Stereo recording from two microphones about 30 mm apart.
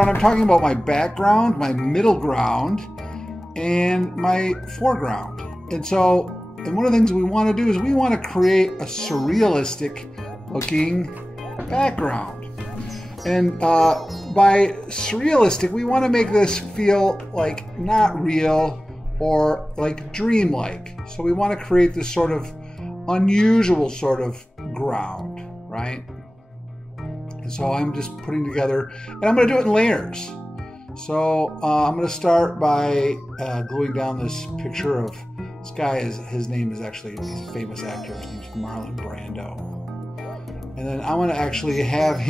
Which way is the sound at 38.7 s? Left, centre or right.
Centre.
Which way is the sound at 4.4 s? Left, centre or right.
Centre.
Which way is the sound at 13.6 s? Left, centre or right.
Left.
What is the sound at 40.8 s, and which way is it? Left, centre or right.
Speech, left.